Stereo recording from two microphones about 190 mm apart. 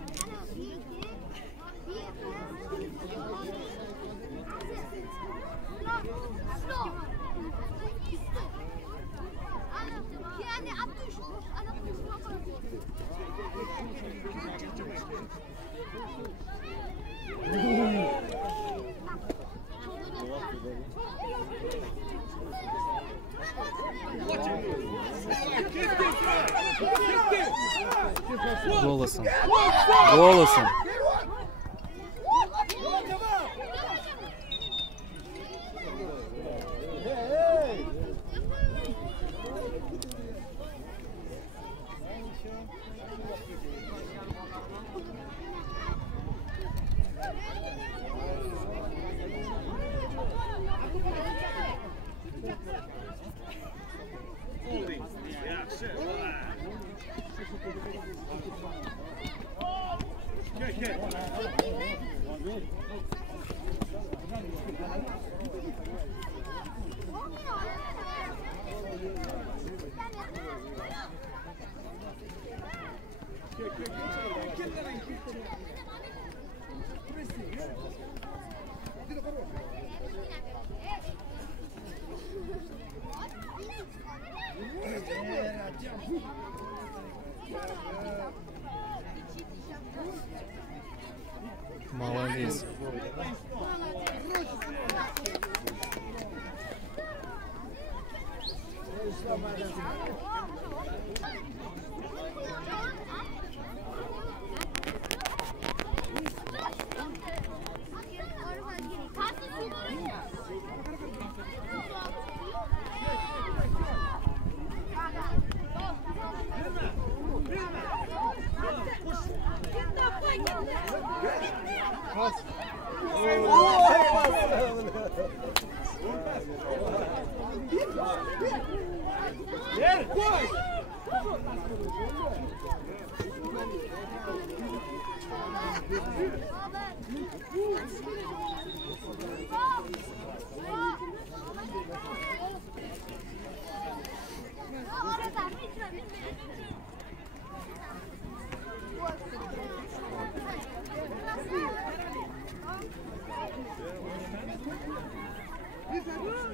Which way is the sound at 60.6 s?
55° right (ahead or behind).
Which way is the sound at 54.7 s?
55° right (ahead or behind).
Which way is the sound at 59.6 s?
25° left (ahead or behind).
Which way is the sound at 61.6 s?
50° right (ahead or behind).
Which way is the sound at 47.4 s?
40° right (ahead or behind).